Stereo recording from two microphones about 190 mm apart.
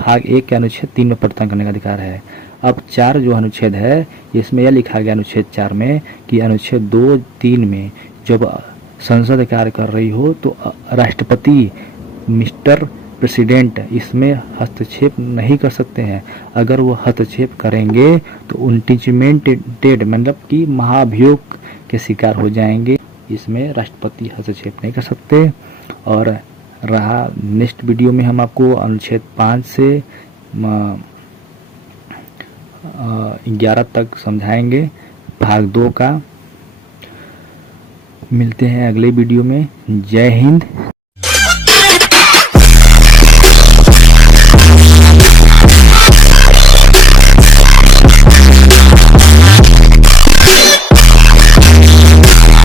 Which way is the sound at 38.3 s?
55° right (ahead or behind).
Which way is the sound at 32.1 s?
50° right (ahead or behind).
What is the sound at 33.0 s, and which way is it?
Speech, 55° right (ahead or behind).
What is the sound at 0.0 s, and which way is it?
Speech, 60° right (ahead or behind).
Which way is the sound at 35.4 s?
60° right (ahead or behind).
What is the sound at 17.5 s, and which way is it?
Speech, 55° right (ahead or behind).